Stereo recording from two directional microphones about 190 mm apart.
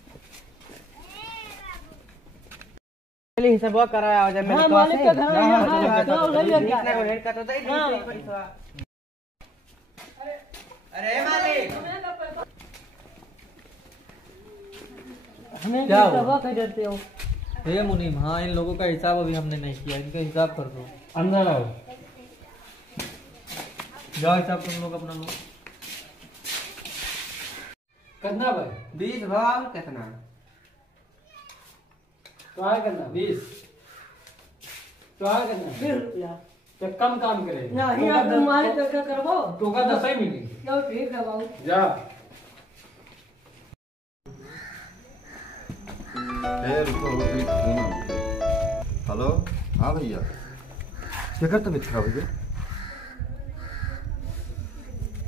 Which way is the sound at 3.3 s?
5° left (ahead or behind).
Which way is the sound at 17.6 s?
30° left (ahead or behind).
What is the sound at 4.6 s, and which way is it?
Speech, 15° left (ahead or behind).